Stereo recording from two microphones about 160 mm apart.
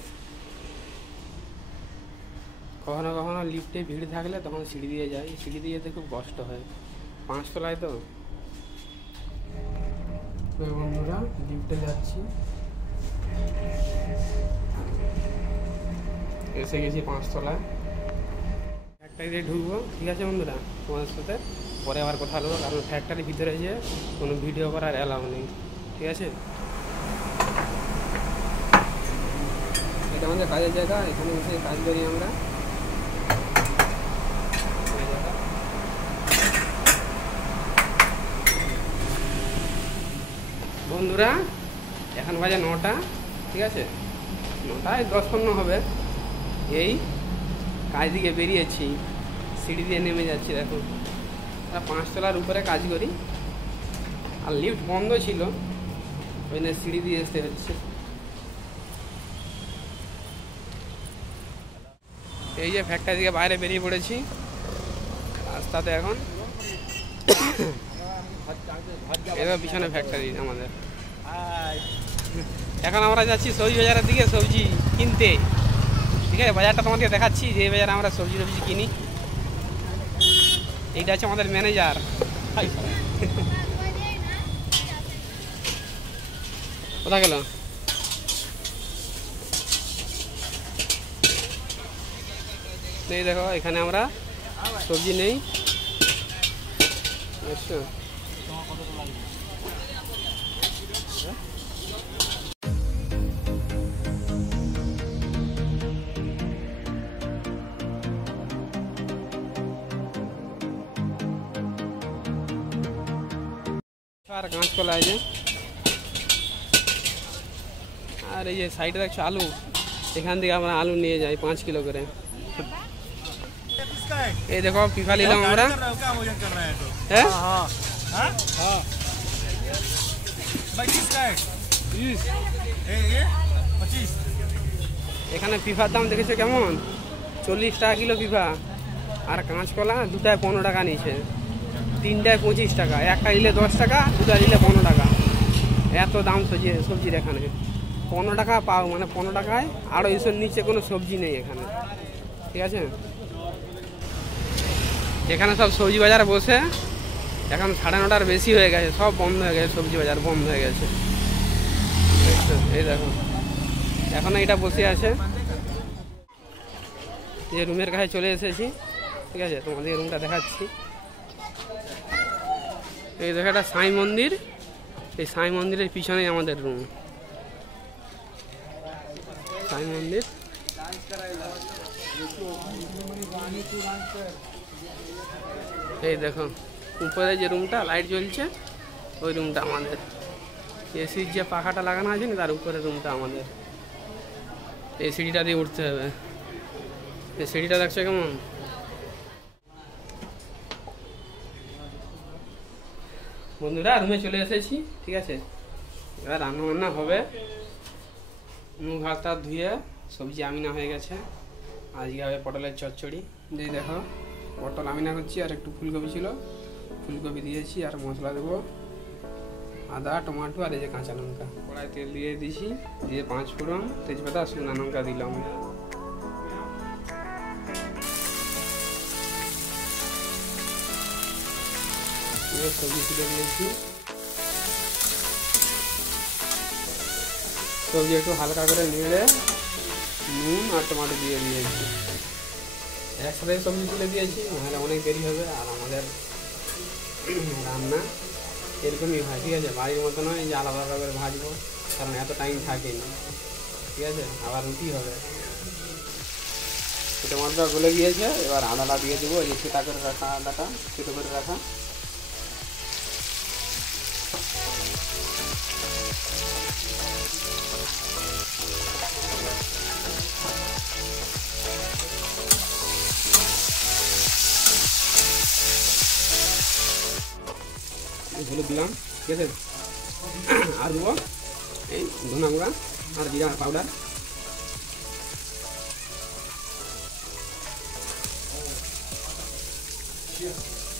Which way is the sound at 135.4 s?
10° left (ahead or behind).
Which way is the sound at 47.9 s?
15° left (ahead or behind).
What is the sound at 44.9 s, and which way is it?
Speech, 10° left (ahead or behind).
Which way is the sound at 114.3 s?
10° left (ahead or behind).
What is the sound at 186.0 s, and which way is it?
Speech, 5° left (ahead or behind).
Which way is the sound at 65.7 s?
10° left (ahead or behind).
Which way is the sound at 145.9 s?
10° left (ahead or behind).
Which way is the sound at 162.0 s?
60° left (ahead or behind).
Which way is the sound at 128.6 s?
55° left (ahead or behind).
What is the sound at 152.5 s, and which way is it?
Speech, 15° left (ahead or behind).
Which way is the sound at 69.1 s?
10° left (ahead or behind).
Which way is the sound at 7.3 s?
10° left (ahead or behind).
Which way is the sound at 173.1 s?
5° left (ahead or behind).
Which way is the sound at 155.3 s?
5° left (ahead or behind).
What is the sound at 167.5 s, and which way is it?
Speech, 10° left (ahead or behind).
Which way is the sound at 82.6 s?
25° left (ahead or behind).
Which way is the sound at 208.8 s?
5° left (ahead or behind).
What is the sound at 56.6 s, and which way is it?
Speech, 10° left (ahead or behind).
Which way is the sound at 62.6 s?
5° left (ahead or behind).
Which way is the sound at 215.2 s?
5° left (ahead or behind).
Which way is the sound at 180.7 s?
90° left.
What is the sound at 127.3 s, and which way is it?
Speech, 20° left (ahead or behind).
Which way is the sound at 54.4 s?
10° left (ahead or behind).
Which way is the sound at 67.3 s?
20° left (ahead or behind).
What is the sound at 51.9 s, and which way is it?
Speech, 10° left (ahead or behind).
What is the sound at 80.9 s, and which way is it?
Speech, 5° right (ahead or behind).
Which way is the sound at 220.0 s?
Centre (ahead or behind).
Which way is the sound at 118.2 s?
5° left (ahead or behind).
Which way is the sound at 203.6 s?
10° left (ahead or behind).